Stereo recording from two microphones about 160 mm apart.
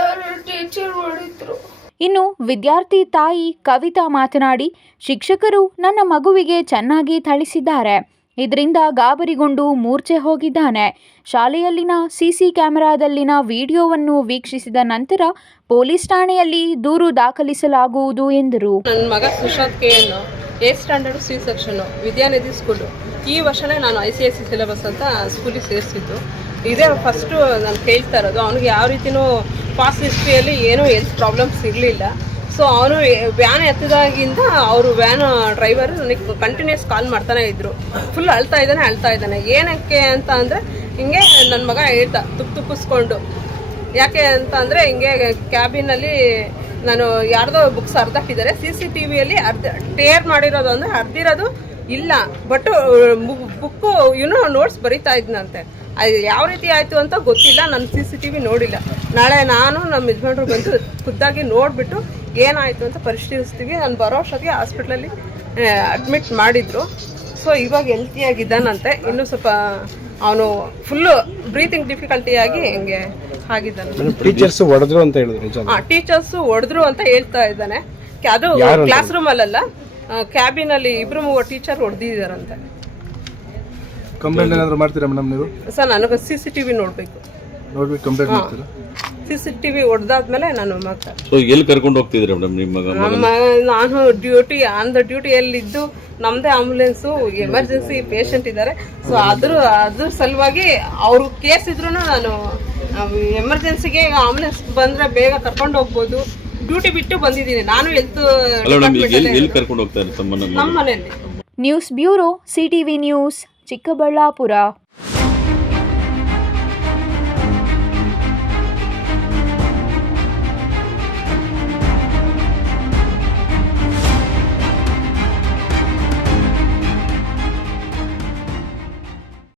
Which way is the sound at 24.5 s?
5° right (ahead or behind).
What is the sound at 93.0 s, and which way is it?
Speech, 10° right (ahead or behind).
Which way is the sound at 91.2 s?
90° left.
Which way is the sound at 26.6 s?
10° right (ahead or behind).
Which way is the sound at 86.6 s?
10° right (ahead or behind).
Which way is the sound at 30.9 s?
10° right (ahead or behind).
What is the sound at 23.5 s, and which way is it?
A woman's voice, 35° right (ahead or behind).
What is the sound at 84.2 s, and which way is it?
A man's voice, 15° right (ahead or behind).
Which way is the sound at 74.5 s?
Centre (ahead or behind).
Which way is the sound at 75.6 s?
10° right (ahead or behind).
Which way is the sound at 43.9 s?
10° right (ahead or behind).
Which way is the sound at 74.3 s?
15° left (ahead or behind).